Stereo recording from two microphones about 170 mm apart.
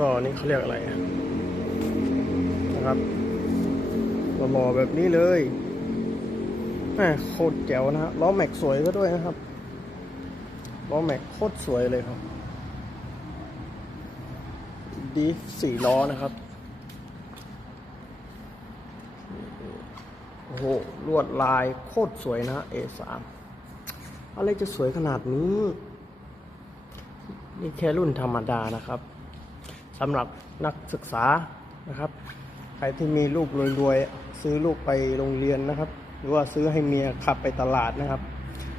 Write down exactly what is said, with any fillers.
ก็นี่เขาเรียกอะไรนะครับหล่อๆแบบนี้เลยแหมโคตรแจ๋วนะฮะล้อแม็กสวยก็ด้วยนะครับล้อแม็กโคตรสวยเลยครับดีสี่ล้อนะครับโอ้โหลวดลายโคตรสวยนะ เอ สาม อะไรจะสวยขนาดนี้นี่แค่รุ่นธรรมดานะครับสำหรับนักศึกษานะครับใครที่มีลูกรวยๆซื้อลูกไปโรงเรียนนะครับหรือว่าซื้อให้เมียขับไปตลาดนะครับ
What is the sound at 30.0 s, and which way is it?
A man's voice, 5° left (ahead or behind).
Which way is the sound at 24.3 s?
15° left (ahead or behind).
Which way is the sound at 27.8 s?
5° left (ahead or behind).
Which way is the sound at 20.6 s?
10° left (ahead or behind).